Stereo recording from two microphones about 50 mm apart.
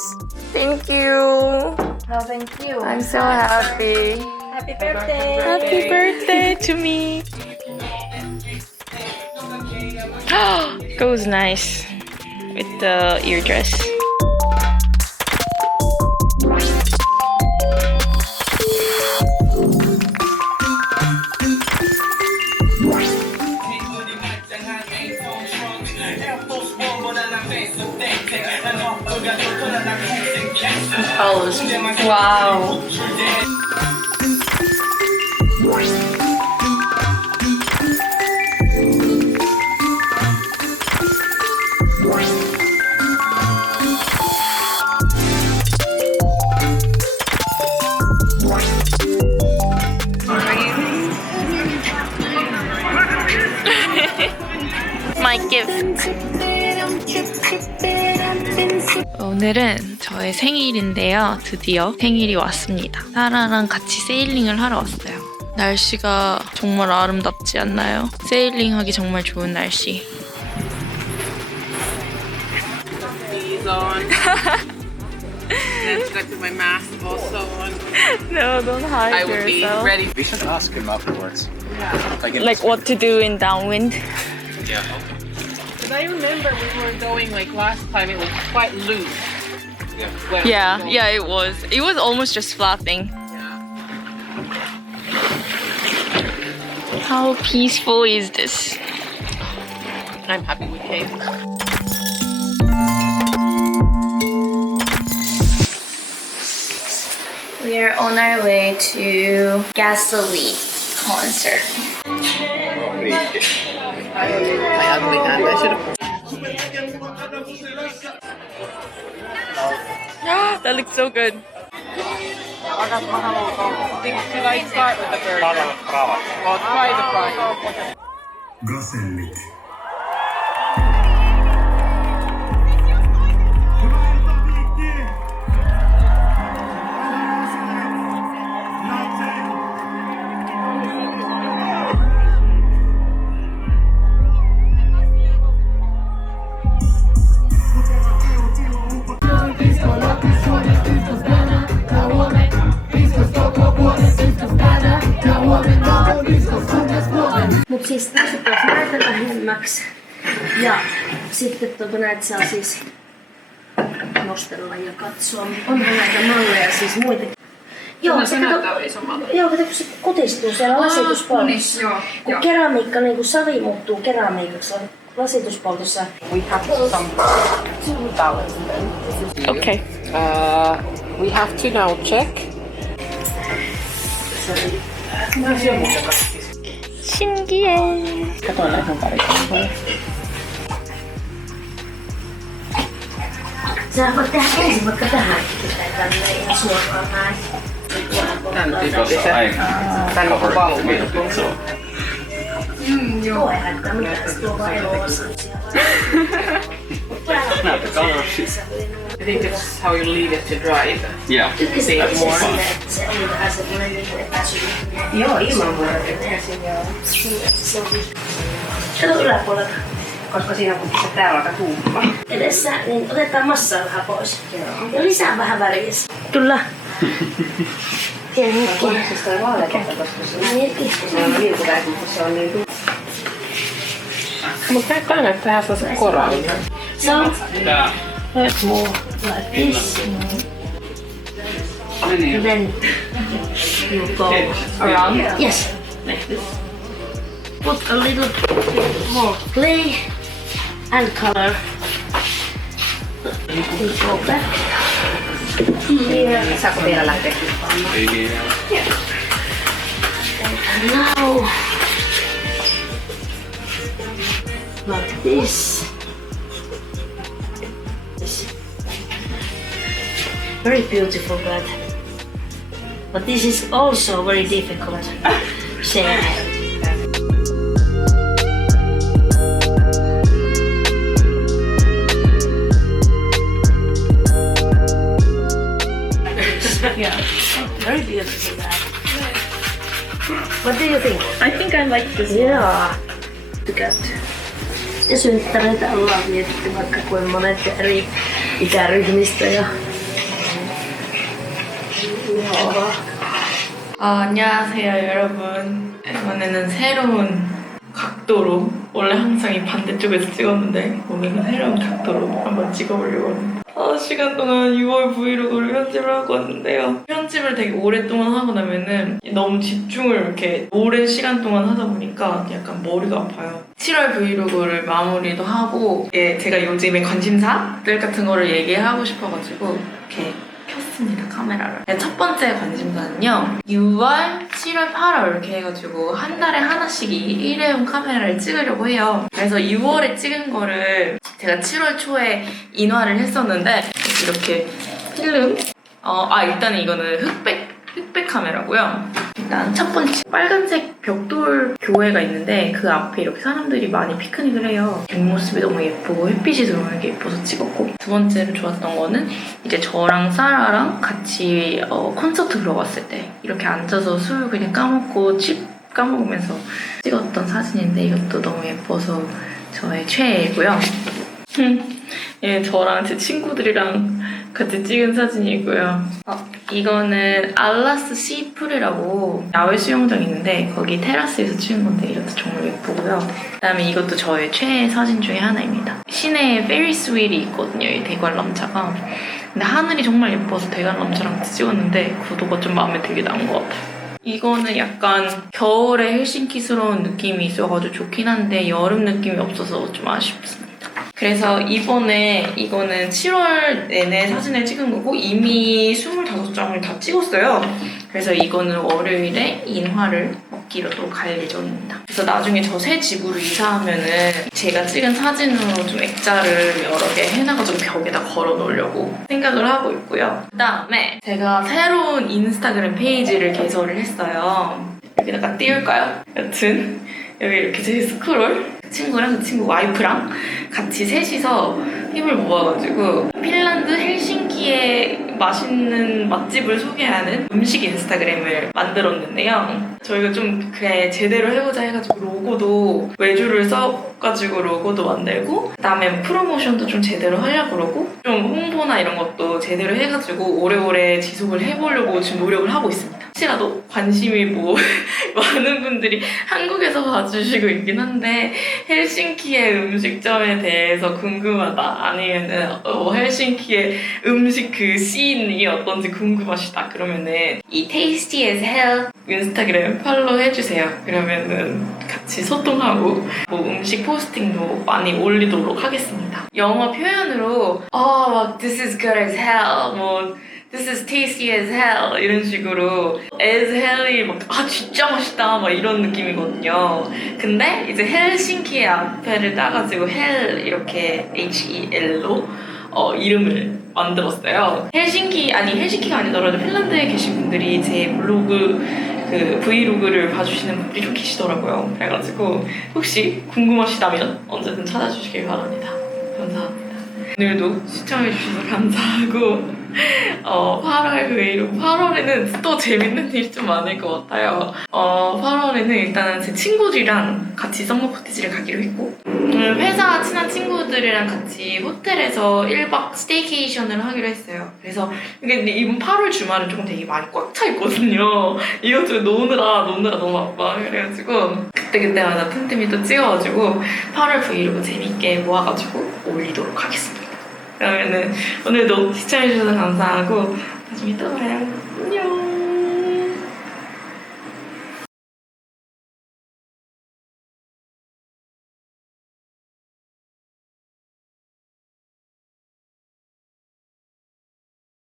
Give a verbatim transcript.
Thank you. Oh, thank you. I'm so happy. Happy birthday. Happy birthday to me. Goes nice with the ear dress. Colors. Wow. My gift. 오늘은 저의 생일인데요. 드디어 생일이 왔습니다. 사라랑 같이 세일링을 하러 왔어요. 날씨가 정말 아름답지 않나요? 세일링하기 정말 좋은 날씨. Let's go to my mask also on. No, don't hide I would yourself. Be ready. We should ask him afterwards. Yeah. Like, like what to do in downwind. Yeah. Because I remember we were going like last time. It was quite loose. Yeah. Yeah, yeah, it was. It was almost just flapping. Yeah. How peaceful is this? I'm happy we came. We are on our way to Gasoline concert. My ugly hand, I should have. That looks so good. Should I start with the burger? I'll try the fries. Gasoline. Mut siis näistä taas näitä vähemmäksi. Ja sitten tuota näitä saa siis nostella ja katsoa. Onhan näitä malleja siis muita. Joo, se näyttää isommalta. Joo, kato kun se kutistuu siellä lasituspoltossa. Kun keramiikka, niin kun savi muuttuu keramiikaksi lasituspoltossa. We have some two balance then. Okay. Uh, we have to now check. 신기해. Katoin ihan pari. Sä voit tehdä ensin vaikka tähän. Tänne ihan suoraan näin. Tän tyyppisen. Tän valmiin. Mm, joo. Tuo ei haittaa mitään, se tuo vaan eloosa. No, the color sheet. I think it's how you leave it to dry. Yeah. See it more. Joo, ilman muuta. Kato yläpuolelta. Koska siinä on se täällä aika tumma. Edessä, niin otetaan massaa vähän pois. Joo. Ja lisää vähän väriä. Kyllä. Pieni hetki. Onko se toi vaaleakotta, koska se on hetki. Se on liukuväri, mutta se on niin tumma. Mutta näyttää aina, että tehdään sellaisen korallin. So, let's move like this. And then you go around. Yes, like this. Put a little more clay and color. You go back. Here. Saako vielä lähteä? Yeah. And now, like this. Very beautiful, but but this is also very difficult shape. Yeah, very beautiful, that. What do you think? I think I like this. Yeah. tykätty. Ja synttäreitä ollaan mietitty vaikka kuin monet eri ikäryhmistä ja 어, 안녕하세요 여러분. 이번에는 새로운 각도로, 원래 항상 이 반대쪽에서 찍었는데 오늘은 새로운 각도로 한번 찍어보려고 합니다. 아, 시간 동안 유월 브이로그를 편집을 하고 왔는데요. 편집을 되게 오랫동안 하고 나면은 너무 집중을 이렇게 오랜 시간 동안 하다 보니까 약간 머리가 아파요. 칠월 브이로그를 마무리도 하고 예, 제가 요즘에 관심사들 같은 거를 얘기하고 싶어가지고 이렇게 켰습니다, 카메라를. 네, 첫 번째 관심사는요, 유월, 칠월, 팔월 이렇게 해가지고 한 달에 하나씩 이 일회용 카메라를 찍으려고 해요. 그래서 유월에 찍은 거를 제가 칠월 초에 인화를 했었는데 이렇게 필름 어, 아 일단은 이거는 흑백 흑백 카메라고요. 일단 첫 번째 빨간색 벽돌 교회가 있는데 그 앞에 이렇게 사람들이 많이 피크닉을 해요. 뒷모습이 너무 예쁘고 햇빛이 들어오는 게 예뻐서 찍었고, 두 번째로 좋았던 거는 이제 저랑 사라랑 같이 어, 콘서트 들어갔을 때 이렇게 앉아서 술 그냥 까먹고 칩 까먹으면서 찍었던 사진인데 이것도 너무 예뻐서 저의 최애이고요. 예, 저랑 제 친구들이랑 같이 찍은 사진이고요. 어, 이거는 알라스 시풀이라고 야외 수영장 있는데 거기 테라스에서 찍은 건데 이것도 정말 예쁘고요. 그다음에 이것도 저의 최애 사진 중에 하나입니다. 시내에 페리스 휠이 있거든요, 이 대관람차가. 근데 하늘이 정말 예뻐서 대관람차랑 같이 찍었는데 구도가 좀 마음에 들게 나온 것 같아요. 이거는 약간 겨울에 헬싱키스러운 느낌이 있어가지고 좋긴 한데 여름 느낌이 없어서 좀 아쉽습니다. 그래서 이번에 이거는 칠월 내내 사진을 찍은 거고 이미 스물다섯 장을 다 찍었어요. 그래서 이거는 월요일에 인화를 먹기로 또 갈 예정입니다. 그래서 나중에 저 새 집으로 이사하면은 제가 찍은 사진으로 좀 액자를 여러 개 해놔가지고 벽에다 걸어 놓으려고 생각을 하고 있고요. 그 다음에 제가 새로운 인스타그램 페이지를 개설을 했어요. 여기다가 띄울까요? 여튼 여기 이렇게 제 스크롤 그 친구랑 그 친구 와이프랑 같이 셋이서 힘을 모아가지고 핀란드 헬싱키의 맛있는 맛집을 소개하는 음식 인스타그램을 만들었는데요. 저희가 좀 그래 제대로 해보자 해가지고 로고도 외주를 써가지고 로고도 만들고 그다음에 프로모션도 좀 제대로 하려고 그러고 좀 홍보나 이런 것도 제대로 해가지고 오래오래 지속을 해보려고 지금 노력을 하고 있습니다. 혹시라도 관심이 뭐 많은 분들이 한국에서 봐주시고 있긴 한데 헬싱키의 음식점에 대해서 궁금하다, 아니면은 어, 헬싱키의 음식 그 씬이 어떤지 궁금하시다 그러면은 이 Tasty as Hell 인스타그램 팔로우 해주세요. 그러면은 같이 소통하고 뭐 음식 포스팅도 많이 올리도록 하겠습니다. 영어 표현으로 어, 막 this is good as hell, 뭐 This is tasty as hell 이런 식으로 as hell이 막 아 진짜 맛있다 막 이런 느낌이거든요. 근데 이제 헬싱키의 앞에를 따가지고 hell 이렇게 에이치 이 엘로 어, 이름을 만들었어요. 헬싱키 아니 헬싱키가 아니더라도 핀란드에 계신 분들이 제 블로그 그 브이로그를 봐주시는 분들이 좀 계시더라고요. 그래가지고 혹시 궁금하시다면 언제든 찾아주시길 바랍니다. 감사합니다. 오늘도 시청해주셔서 감사하고 어, 팔월 브이로그 팔월에는 또 재밌는 일이 좀 많을 것 같아요. 어, 팔월에는 일단은 제 친구들이랑 같이 썸머 코티지를 가기로 했고 오늘 회사 친한 친구들이랑 같이 호텔에서 일 박 스테이케이션을 하기로 했어요. 그래서 근데 이번 팔월 주말은 조금 되게 많이 꽉 차 있거든요. 이것저것 노느라 노느라 너무 바빠. 그래가지고 그때그때마다 틈틈이 또 찍어가지고 팔월 브이로그 재밌게 모아가지고 올리도록 하겠습니다. 그러면은 오늘도 시청해주셔서 감사하고 나중에 또 봐요. 안녕.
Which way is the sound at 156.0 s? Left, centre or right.
Right.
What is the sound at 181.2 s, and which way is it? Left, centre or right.
A woman's voice, left.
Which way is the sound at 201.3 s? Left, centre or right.
Centre.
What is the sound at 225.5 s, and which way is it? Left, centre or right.
Speech, centre.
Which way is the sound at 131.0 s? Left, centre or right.
Right.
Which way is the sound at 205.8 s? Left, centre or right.
Centre.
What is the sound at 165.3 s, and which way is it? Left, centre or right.
A woman's voice, centre.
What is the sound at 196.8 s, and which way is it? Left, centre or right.
Speech, centre.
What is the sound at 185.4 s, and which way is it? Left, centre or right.
Speech, centre.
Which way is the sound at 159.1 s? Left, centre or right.
Centre.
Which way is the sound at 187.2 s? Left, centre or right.
Left.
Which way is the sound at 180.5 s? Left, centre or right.
Centre.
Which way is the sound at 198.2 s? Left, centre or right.
Centre.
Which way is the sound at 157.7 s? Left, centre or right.
Centre.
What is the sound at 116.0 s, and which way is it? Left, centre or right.
Music, centre.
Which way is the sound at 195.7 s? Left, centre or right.
Centre.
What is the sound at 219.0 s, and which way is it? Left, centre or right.
Speech, centre.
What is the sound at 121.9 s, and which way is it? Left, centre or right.
Speech, centre.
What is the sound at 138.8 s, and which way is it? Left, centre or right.
Music, centre.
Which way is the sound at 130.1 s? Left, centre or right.
Centre.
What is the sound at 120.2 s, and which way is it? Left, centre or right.
Music, left.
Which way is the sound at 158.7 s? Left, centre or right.
Centre.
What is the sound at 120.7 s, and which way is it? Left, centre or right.
Speech, left.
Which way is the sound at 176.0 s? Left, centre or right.
Centre.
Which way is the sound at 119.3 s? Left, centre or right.
Centre.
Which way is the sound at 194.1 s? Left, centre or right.
Centre.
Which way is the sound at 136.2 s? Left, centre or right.
Centre.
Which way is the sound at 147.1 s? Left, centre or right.
Centre.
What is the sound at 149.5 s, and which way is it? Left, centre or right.
Music, centre.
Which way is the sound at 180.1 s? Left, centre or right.
Centre.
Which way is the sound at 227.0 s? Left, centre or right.
Centre.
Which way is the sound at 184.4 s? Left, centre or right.
Centre.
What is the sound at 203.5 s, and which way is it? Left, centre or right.
Speech, centre.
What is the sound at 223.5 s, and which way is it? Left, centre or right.
Speech, left.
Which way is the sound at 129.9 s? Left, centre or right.
Centre.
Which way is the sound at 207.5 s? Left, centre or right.
Centre.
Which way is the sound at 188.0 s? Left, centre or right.
Centre.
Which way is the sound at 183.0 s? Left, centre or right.
Centre.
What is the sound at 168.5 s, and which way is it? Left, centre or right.
A woman's voice, centre.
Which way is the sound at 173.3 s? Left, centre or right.
Centre.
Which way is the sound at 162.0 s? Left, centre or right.
Centre.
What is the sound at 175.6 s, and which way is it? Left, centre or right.
A woman's voice, left.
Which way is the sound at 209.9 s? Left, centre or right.
Centre.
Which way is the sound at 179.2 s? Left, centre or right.
Left.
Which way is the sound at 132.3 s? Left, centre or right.
Right.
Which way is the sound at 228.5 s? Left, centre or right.
Centre.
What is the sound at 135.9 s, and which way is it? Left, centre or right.
Music, centre.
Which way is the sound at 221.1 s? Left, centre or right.
Centre.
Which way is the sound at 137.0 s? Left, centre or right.
Centre.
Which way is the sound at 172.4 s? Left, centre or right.
Right.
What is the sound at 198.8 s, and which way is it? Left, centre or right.
Speech, centre.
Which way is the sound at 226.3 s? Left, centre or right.
Centre.